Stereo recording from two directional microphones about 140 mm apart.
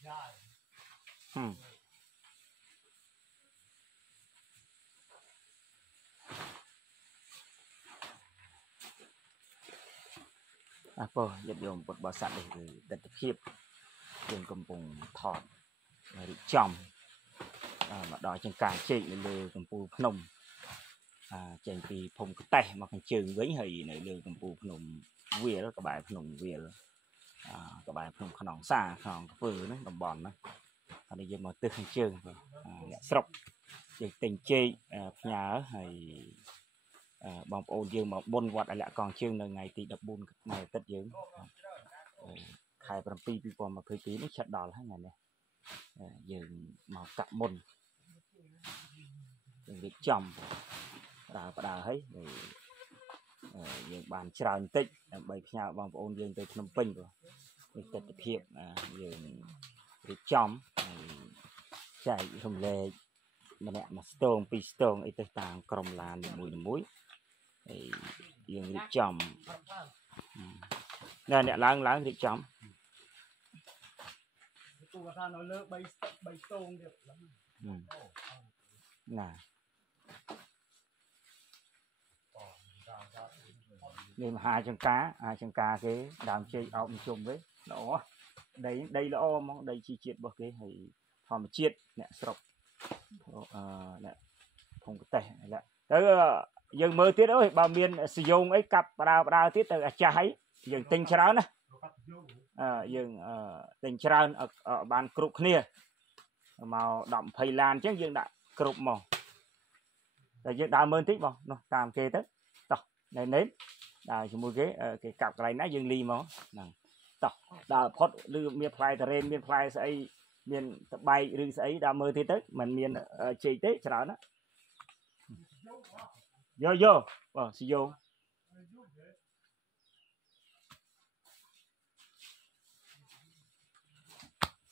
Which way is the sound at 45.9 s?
35° right (ahead or behind).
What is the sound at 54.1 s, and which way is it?
Speech, 25° right (ahead or behind).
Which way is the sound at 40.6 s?
15° right (ahead or behind).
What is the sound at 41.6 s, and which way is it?
Livestock, 10° left (ahead or behind).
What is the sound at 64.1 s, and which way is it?
Speech, 10° right (ahead or behind).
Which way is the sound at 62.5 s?
5° right (ahead or behind).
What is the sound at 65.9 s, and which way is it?
Speech, 5° left (ahead or behind).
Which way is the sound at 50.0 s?
30° right (ahead or behind).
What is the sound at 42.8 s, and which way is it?
Speech, 15° right (ahead or behind).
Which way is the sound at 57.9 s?
25° right (ahead or behind).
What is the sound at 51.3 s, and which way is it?
Speech, 30° right (ahead or behind).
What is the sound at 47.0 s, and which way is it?
Speech, 30° right (ahead or behind).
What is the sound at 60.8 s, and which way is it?
Music, 40° right (ahead or behind).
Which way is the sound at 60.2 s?
20° right (ahead or behind).